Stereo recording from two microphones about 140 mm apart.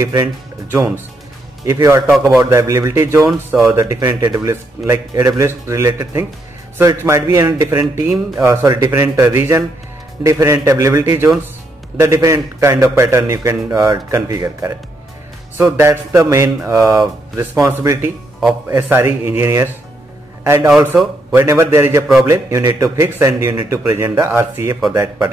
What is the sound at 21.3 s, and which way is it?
Speech, 20° right (ahead or behind).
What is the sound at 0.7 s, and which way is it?
Speech, 15° right (ahead or behind).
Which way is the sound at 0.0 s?
30° right (ahead or behind).